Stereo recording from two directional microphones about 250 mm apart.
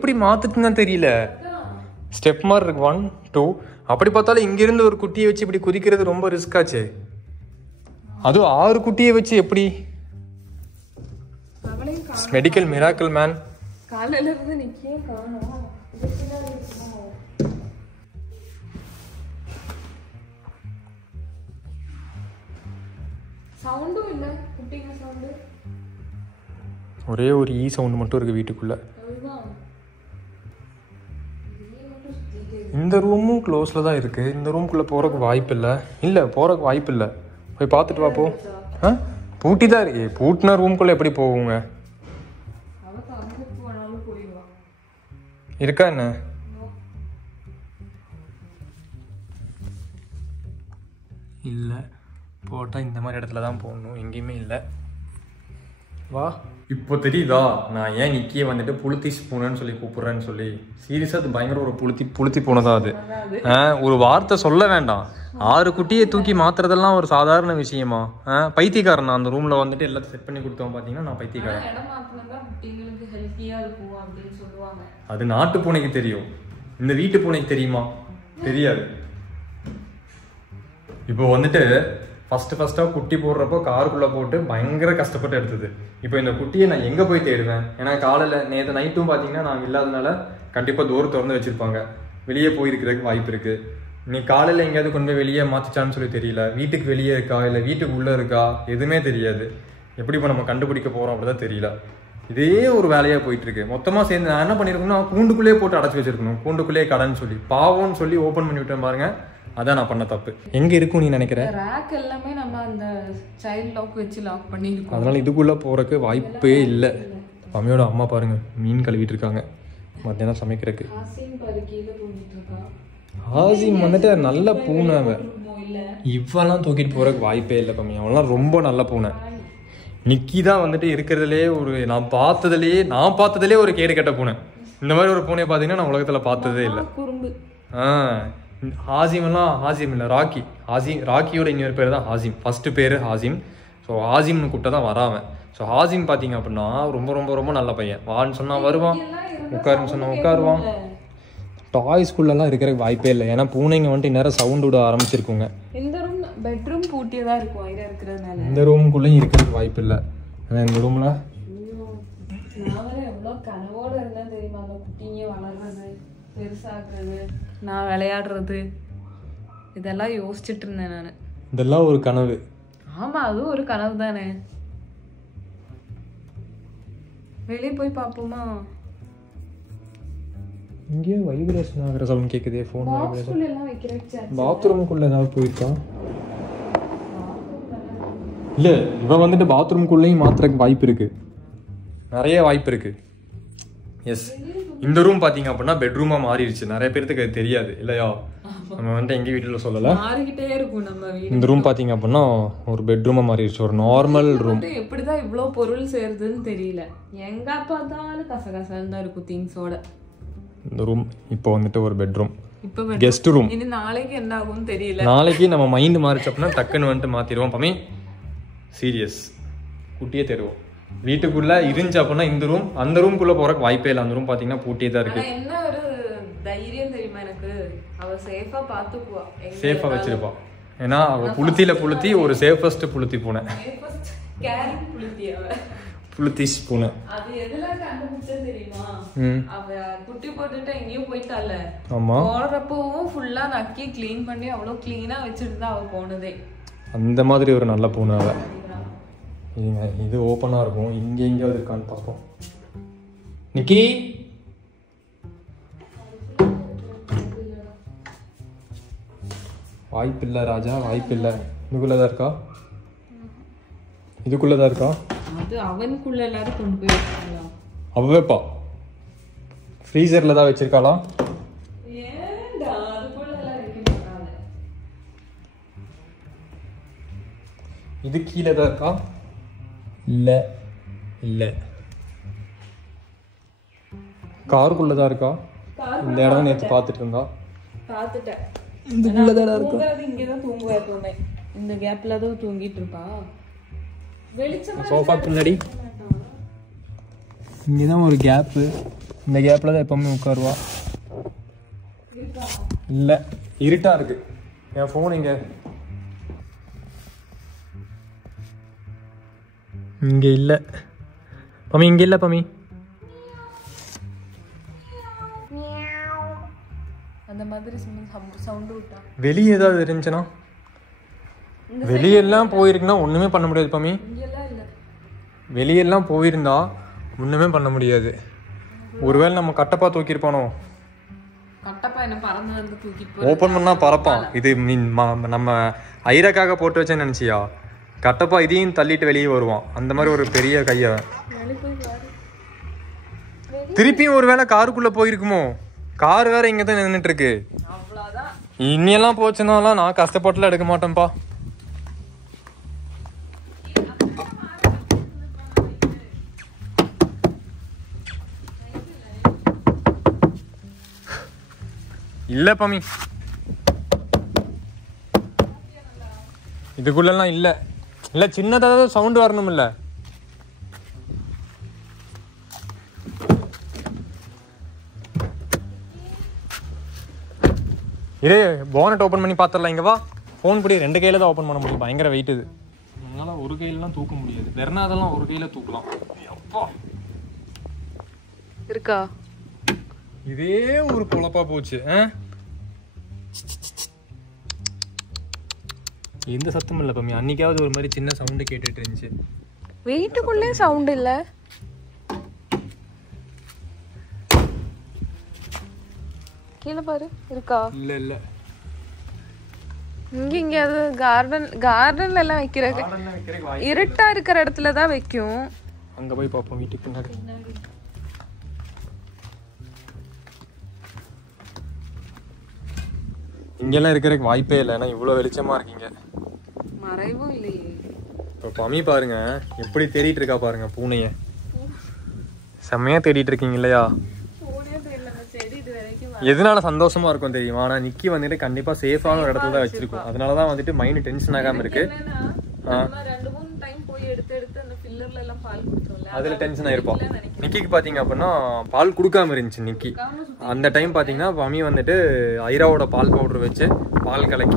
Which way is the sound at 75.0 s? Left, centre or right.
Centre.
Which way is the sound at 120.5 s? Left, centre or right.
Centre.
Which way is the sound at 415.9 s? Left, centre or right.
Left.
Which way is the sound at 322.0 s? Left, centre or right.
Centre.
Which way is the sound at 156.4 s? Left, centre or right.
Centre.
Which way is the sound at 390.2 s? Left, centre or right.
Left.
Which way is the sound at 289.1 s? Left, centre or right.
Right.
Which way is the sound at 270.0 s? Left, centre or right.
Centre.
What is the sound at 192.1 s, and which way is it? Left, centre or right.
A man's voice, centre.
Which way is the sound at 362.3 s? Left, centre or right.
Centre.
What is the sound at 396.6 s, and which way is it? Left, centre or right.
Speech, left.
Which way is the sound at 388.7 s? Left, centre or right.
Centre.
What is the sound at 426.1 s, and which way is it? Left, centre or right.
Speech, left.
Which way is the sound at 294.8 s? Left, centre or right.
Right.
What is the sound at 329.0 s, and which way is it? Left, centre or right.
Speech, centre.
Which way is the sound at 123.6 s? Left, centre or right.
Centre.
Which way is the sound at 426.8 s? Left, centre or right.
Left.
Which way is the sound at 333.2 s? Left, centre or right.
Centre.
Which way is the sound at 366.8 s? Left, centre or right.
Centre.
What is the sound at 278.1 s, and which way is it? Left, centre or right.
Speech, centre.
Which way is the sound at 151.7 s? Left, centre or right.
Centre.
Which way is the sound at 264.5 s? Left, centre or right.
Centre.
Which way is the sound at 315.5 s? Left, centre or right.
Centre.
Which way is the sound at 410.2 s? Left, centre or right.
Centre.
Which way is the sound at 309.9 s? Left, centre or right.
Centre.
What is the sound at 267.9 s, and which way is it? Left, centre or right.
A man's voice, centre.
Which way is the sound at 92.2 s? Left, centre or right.
Centre.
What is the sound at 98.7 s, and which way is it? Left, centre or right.
A man's voice, centre.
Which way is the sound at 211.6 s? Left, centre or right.
Centre.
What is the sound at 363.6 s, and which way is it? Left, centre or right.
Knock, left.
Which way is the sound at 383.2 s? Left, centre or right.
Left.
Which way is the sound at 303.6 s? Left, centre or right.
Right.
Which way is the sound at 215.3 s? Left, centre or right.
Centre.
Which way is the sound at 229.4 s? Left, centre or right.
Centre.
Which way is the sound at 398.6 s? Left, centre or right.
Centre.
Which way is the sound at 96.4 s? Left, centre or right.
Centre.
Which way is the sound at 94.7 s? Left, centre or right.
Centre.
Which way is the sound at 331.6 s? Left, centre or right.
Centre.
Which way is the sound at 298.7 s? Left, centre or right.
Centre.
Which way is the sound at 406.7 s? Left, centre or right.
Centre.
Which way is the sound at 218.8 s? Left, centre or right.
Centre.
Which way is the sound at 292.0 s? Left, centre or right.
Centre.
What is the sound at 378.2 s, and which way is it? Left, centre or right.
Speech, centre.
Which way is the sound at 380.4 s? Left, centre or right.
Left.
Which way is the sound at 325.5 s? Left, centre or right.
Centre.